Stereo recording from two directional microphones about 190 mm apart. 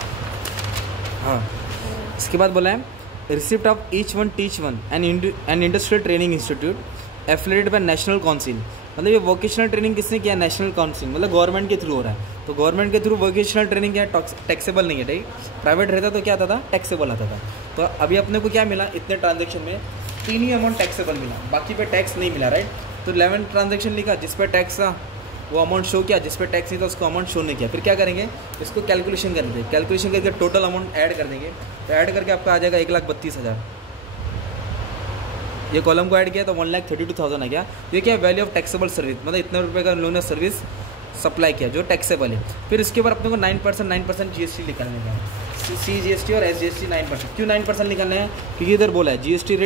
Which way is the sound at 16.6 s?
35° right (ahead or behind).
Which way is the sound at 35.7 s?
60° right (ahead or behind).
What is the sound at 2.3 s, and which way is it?
Speech, 45° right (ahead or behind).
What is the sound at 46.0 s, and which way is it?
A man's voice, 50° right (ahead or behind).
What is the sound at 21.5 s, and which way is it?
A man's voice, 45° right (ahead or behind).